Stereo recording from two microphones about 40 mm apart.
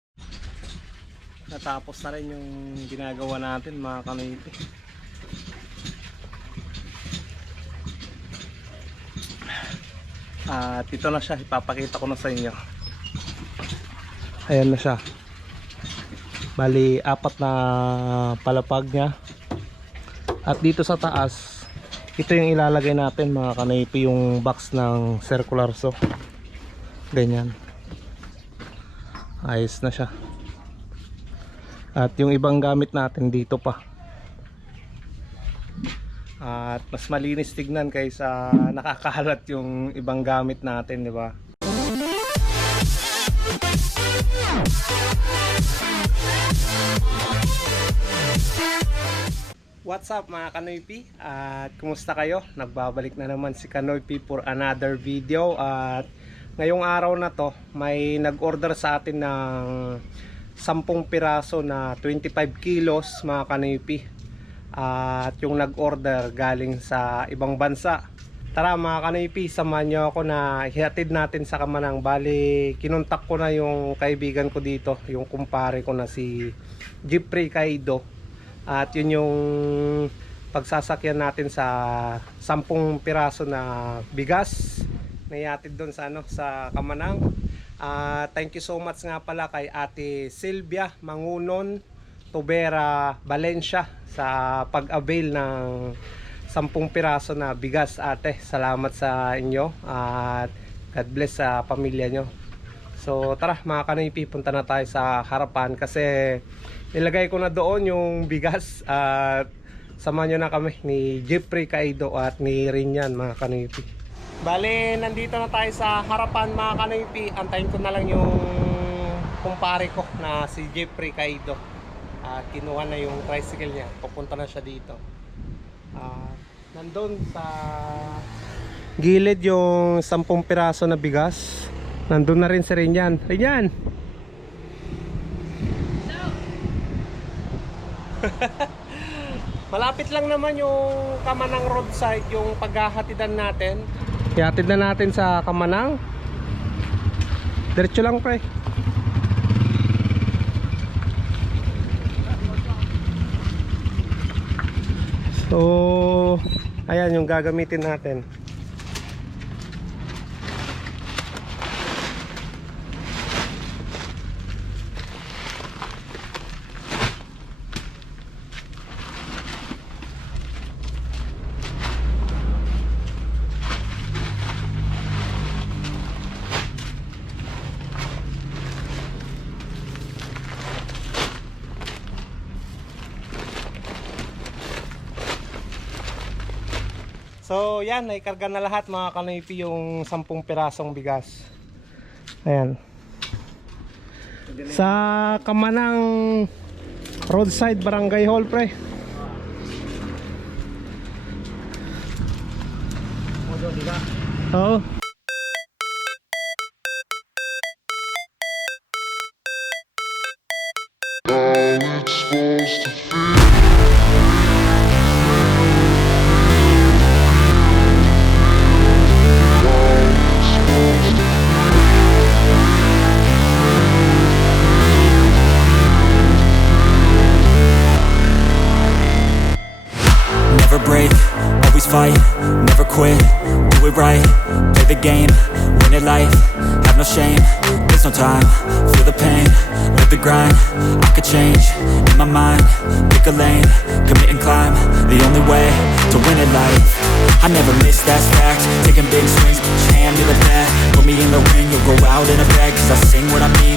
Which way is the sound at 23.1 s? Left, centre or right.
Centre.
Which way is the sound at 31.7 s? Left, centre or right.
Centre.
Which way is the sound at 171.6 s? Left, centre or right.
Centre.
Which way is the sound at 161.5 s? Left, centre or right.
Centre.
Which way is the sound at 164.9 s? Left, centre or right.
Centre.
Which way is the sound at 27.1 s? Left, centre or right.
Centre.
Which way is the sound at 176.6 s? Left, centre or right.
Centre.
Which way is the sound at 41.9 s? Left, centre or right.
Centre.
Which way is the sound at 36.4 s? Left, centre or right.
Centre.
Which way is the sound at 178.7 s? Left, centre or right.
Centre.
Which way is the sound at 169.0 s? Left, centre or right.
Left.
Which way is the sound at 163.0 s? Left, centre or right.
Centre.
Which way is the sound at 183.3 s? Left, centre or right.
Centre.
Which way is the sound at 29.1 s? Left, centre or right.
Centre.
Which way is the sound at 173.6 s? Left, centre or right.
Left.